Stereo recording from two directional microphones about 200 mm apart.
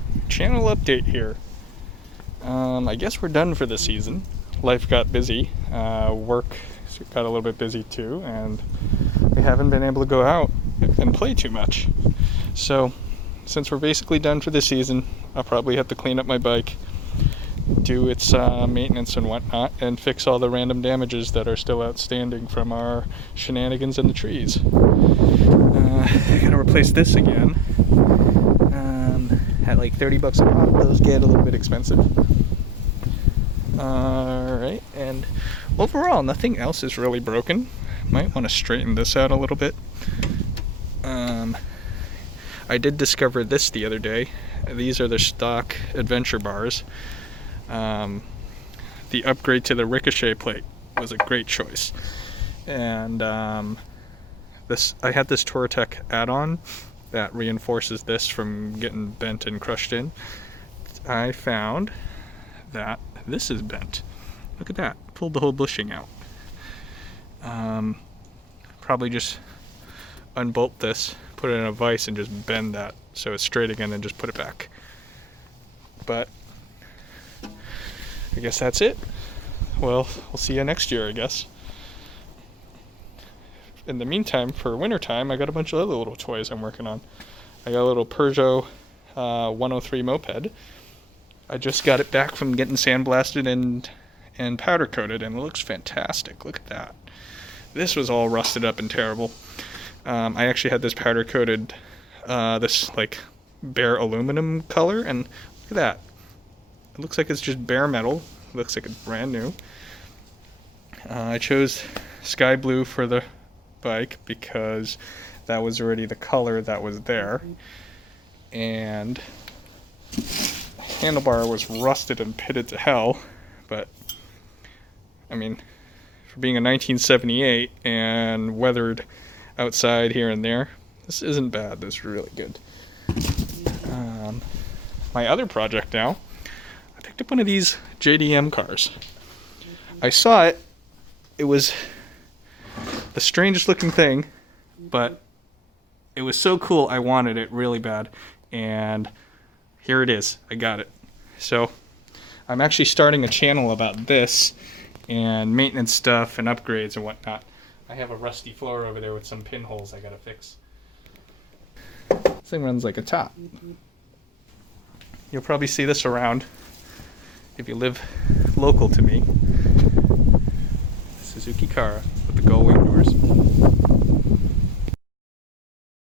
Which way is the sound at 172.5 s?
Centre (ahead or behind).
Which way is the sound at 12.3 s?
Centre (ahead or behind).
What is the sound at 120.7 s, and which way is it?
Speech, 20° left (ahead or behind).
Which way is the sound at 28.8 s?
15° right (ahead or behind).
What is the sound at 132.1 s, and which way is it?
Speech, 20° left (ahead or behind).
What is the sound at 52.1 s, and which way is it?
Speech, 25° left (ahead or behind).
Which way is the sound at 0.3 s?
5° left (ahead or behind).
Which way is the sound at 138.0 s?
30° left (ahead or behind).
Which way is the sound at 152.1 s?
25° left (ahead or behind).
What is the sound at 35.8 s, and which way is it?
Speech, 5° left (ahead or behind).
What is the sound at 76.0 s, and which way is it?
Speech, 15° left (ahead or behind).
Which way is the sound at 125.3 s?
10° left (ahead or behind).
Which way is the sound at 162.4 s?
25° left (ahead or behind).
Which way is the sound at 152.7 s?
30° left (ahead or behind).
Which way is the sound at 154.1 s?
45° left (ahead or behind).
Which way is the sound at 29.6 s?
10° right (ahead or behind).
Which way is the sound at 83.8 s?
Centre (ahead or behind).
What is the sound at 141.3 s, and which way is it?
Speech, centre (ahead or behind).